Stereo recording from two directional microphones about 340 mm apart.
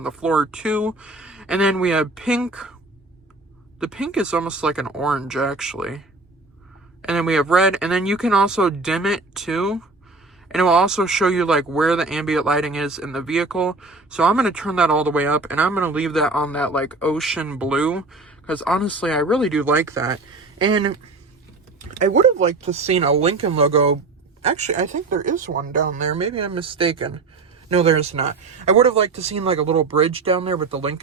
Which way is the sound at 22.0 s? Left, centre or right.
Right.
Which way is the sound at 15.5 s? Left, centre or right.
Centre.